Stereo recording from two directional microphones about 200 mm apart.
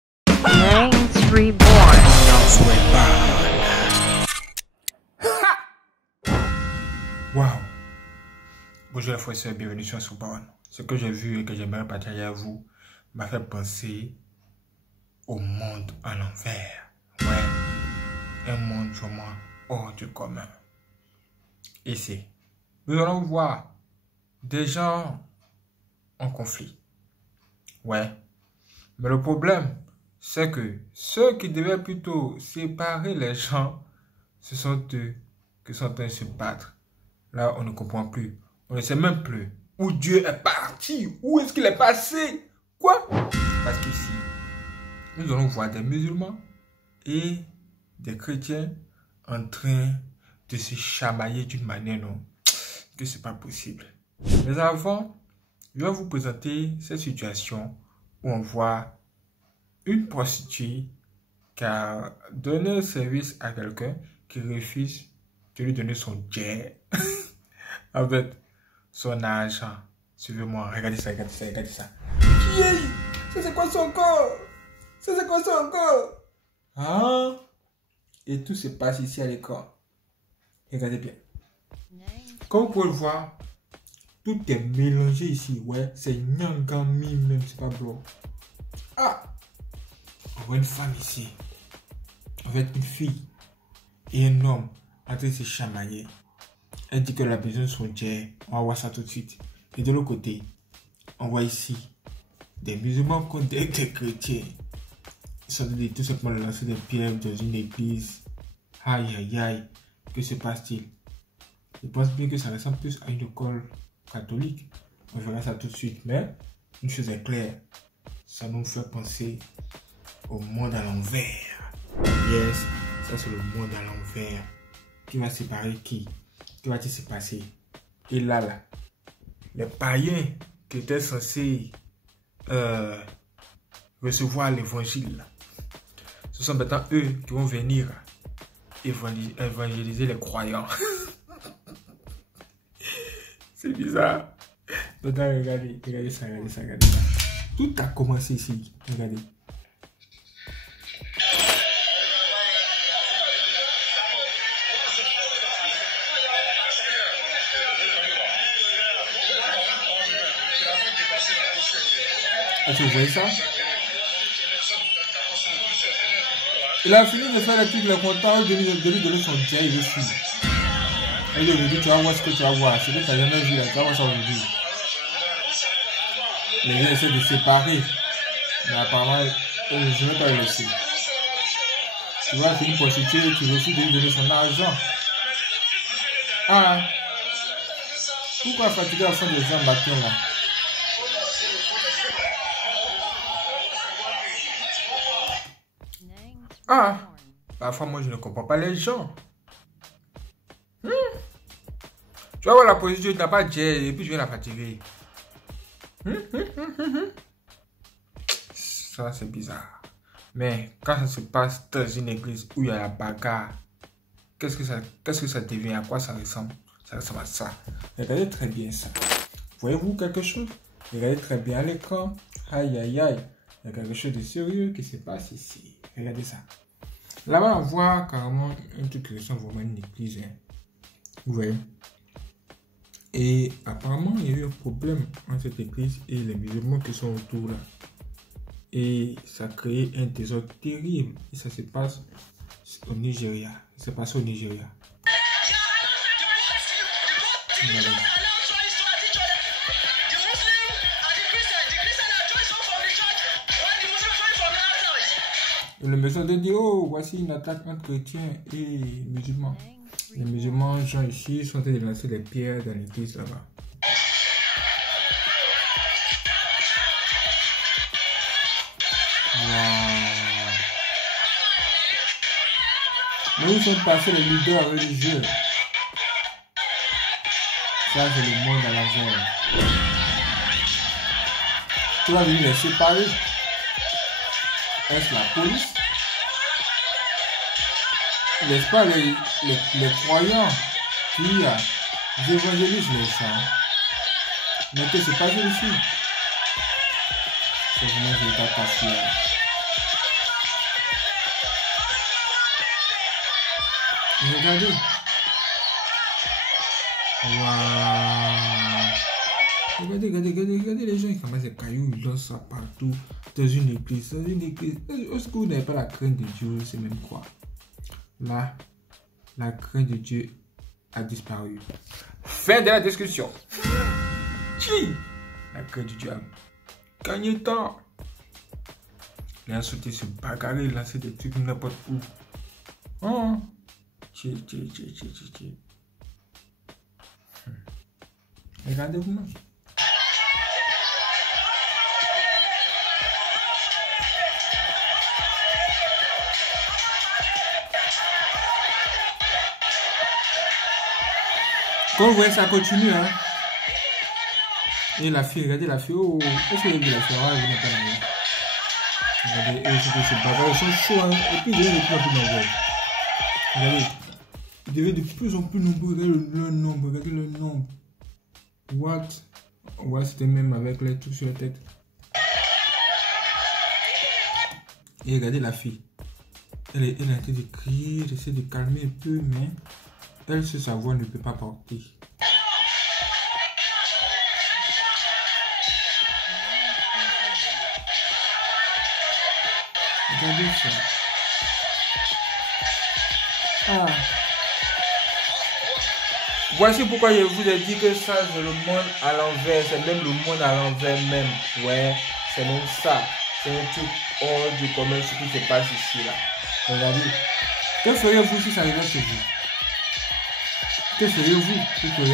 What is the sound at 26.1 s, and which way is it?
Speech, 5° right (ahead or behind).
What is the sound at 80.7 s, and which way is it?
Speech, 30° left (ahead or behind).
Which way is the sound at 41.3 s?
15° right (ahead or behind).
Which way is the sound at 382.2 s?
25° right (ahead or behind).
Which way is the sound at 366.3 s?
35° left (ahead or behind).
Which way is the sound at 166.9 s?
35° left (ahead or behind).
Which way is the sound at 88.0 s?
10° right (ahead or behind).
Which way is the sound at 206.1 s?
10° right (ahead or behind).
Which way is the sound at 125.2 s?
40° left (ahead or behind).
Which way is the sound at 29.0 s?
5° right (ahead or behind).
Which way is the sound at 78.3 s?
30° left (ahead or behind).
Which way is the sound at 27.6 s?
5° right (ahead or behind).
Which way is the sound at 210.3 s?
5° right (ahead or behind).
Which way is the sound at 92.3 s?
35° left (ahead or behind).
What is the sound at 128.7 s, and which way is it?
Speech, 10° right (ahead or behind).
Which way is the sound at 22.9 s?
5° right (ahead or behind).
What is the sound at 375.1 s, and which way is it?
Speech, 35° left (ahead or behind).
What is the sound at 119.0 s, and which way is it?
Music, 10° right (ahead or behind).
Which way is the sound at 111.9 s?
35° left (ahead or behind).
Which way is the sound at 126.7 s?
35° left (ahead or behind).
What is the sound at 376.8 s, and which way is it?
Speech, 35° left (ahead or behind).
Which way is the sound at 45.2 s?
5° right (ahead or behind).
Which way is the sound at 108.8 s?
40° left (ahead or behind).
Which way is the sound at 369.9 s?
35° left (ahead or behind).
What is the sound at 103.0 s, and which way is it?
Speech, 35° left (ahead or behind).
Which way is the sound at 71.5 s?
25° left (ahead or behind).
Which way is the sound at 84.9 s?
35° left (ahead or behind).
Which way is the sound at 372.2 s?
20° right (ahead or behind).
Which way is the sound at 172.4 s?
35° left (ahead or behind).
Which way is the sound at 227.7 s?
40° left (ahead or behind).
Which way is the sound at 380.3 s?
35° left (ahead or behind).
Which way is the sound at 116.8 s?
40° left (ahead or behind).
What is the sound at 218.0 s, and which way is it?
Speech, 30° left (ahead or behind).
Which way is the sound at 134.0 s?
10° right (ahead or behind).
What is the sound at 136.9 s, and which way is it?
Speech, 10° right (ahead or behind).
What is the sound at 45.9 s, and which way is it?
Speech, 5° right (ahead or behind).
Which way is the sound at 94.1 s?
35° left (ahead or behind).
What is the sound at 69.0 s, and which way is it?
Speech, 5° right (ahead or behind).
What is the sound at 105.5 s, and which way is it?
Speech, 40° left (ahead or behind).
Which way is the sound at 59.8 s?
10° right (ahead or behind).